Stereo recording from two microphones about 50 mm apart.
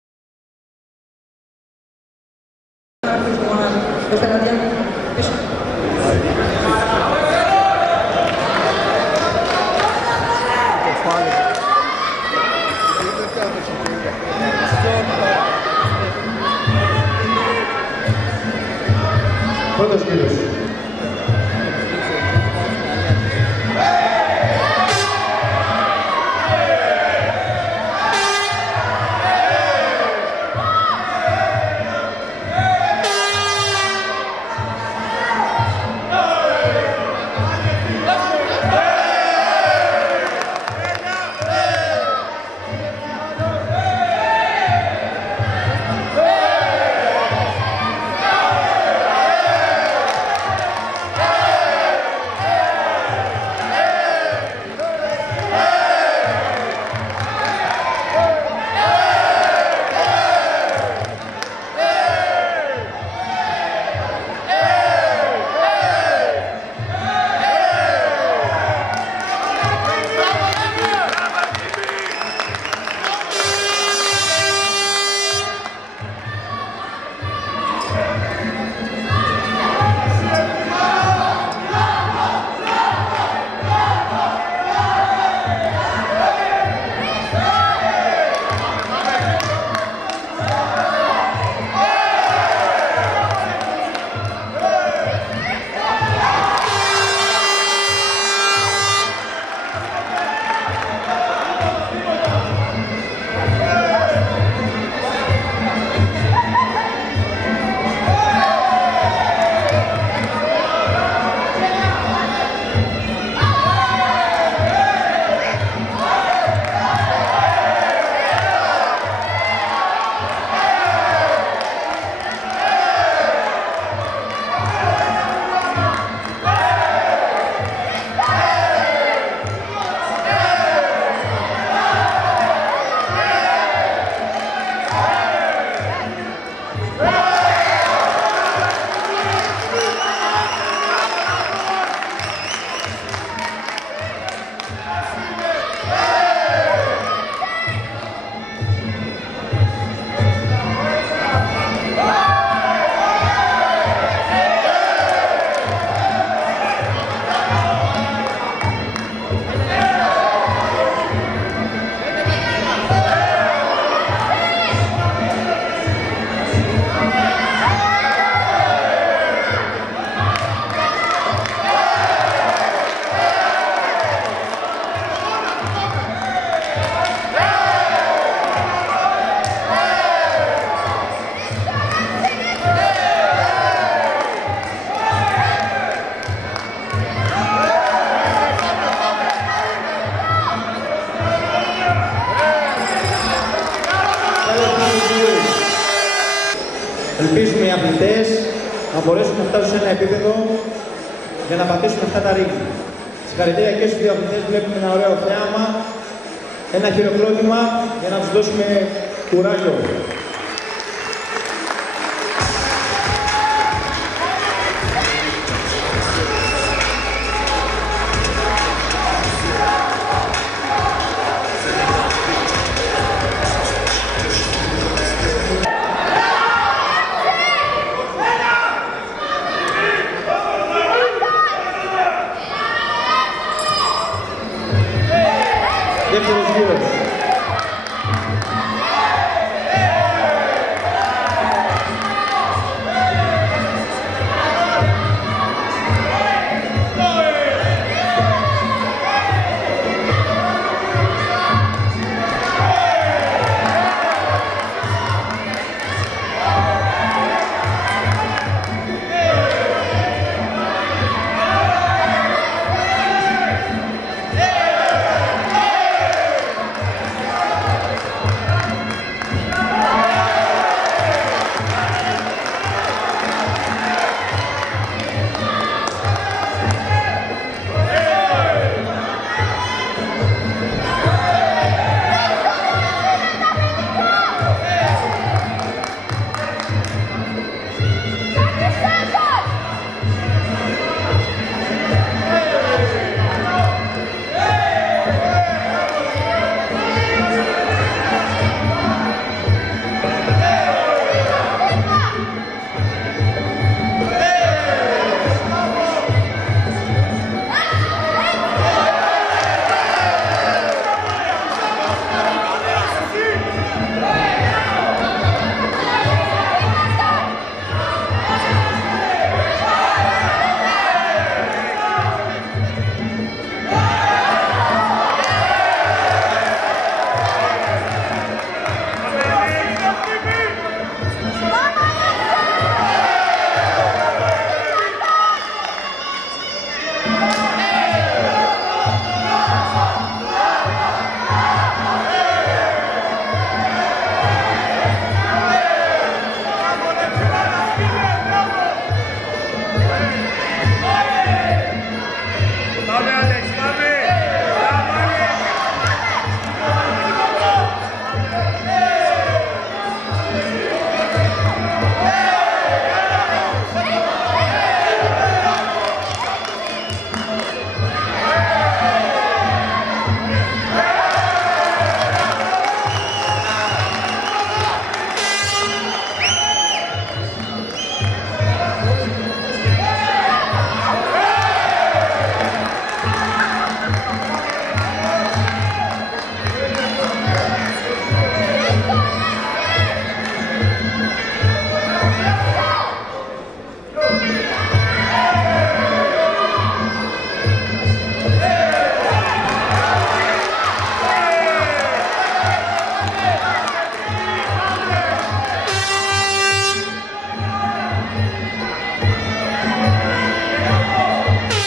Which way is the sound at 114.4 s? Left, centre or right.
Centre.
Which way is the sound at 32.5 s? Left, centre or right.
Centre.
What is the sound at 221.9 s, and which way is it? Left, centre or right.
Music, left.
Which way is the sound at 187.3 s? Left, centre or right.
Centre.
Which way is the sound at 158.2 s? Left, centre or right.
Right.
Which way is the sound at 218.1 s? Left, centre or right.
Left.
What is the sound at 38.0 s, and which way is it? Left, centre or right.
Music, right.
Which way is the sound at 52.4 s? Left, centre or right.
Right.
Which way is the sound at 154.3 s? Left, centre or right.
Right.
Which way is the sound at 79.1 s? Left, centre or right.
Right.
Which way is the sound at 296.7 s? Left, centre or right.
Right.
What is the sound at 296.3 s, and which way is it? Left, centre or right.
Music, centre.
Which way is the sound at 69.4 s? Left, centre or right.
Right.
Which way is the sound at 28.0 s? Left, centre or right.
Centre.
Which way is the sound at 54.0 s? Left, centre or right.
Centre.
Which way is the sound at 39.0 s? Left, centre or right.
Centre.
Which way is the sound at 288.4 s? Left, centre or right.
Left.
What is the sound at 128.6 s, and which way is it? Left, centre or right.
Music, centre.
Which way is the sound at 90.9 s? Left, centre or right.
Right.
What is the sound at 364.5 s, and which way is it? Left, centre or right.
Music, right.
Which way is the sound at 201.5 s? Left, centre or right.
Left.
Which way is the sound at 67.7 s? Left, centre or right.
Centre.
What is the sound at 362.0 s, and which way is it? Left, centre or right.
Music, right.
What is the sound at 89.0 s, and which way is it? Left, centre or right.
Basketball bounce, right.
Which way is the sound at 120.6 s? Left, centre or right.
Right.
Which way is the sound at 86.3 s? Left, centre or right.
Centre.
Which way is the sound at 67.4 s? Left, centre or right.
Right.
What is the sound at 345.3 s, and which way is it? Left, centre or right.
Music, right.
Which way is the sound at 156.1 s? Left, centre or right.
Centre.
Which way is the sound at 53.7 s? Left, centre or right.
Right.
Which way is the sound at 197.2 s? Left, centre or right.
Left.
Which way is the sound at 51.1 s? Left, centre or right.
Right.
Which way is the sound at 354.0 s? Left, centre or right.
Right.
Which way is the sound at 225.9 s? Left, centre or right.
Centre.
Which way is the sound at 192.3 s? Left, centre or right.
Right.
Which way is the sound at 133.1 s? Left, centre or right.
Right.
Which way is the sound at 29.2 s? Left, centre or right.
Right.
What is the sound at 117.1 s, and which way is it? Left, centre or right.
Music, right.